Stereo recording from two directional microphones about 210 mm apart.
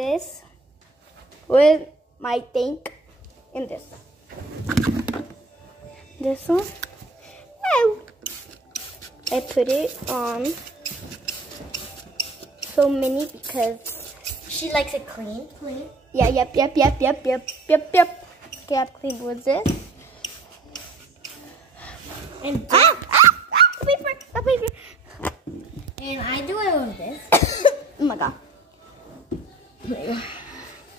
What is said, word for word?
this with my tank in this. This one. Oh. I put it on so many because she likes it clean. Clean. Yeah. Yep. Yep. Yep. Yep. Yep. Yep. Yep. Okay, I've cleaned with this. And ah, ah, ah, the paper, the paper. And I do it with this. Oh my god.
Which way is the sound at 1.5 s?
5° left (ahead or behind).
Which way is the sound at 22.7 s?
30° right (ahead or behind).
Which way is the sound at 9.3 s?
Centre (ahead or behind).